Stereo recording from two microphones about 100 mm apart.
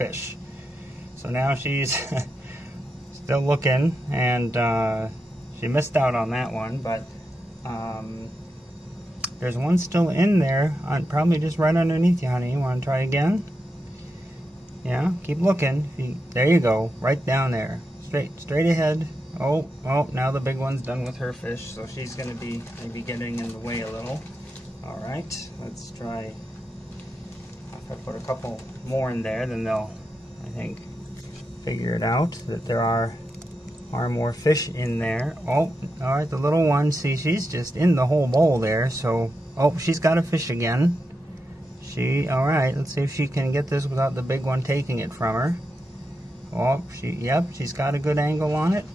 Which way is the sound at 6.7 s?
35° left (ahead or behind).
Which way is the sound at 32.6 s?
45° left (ahead or behind).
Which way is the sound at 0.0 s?
25° right (ahead or behind).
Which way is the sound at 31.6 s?
40° left (ahead or behind).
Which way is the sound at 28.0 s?
30° left (ahead or behind).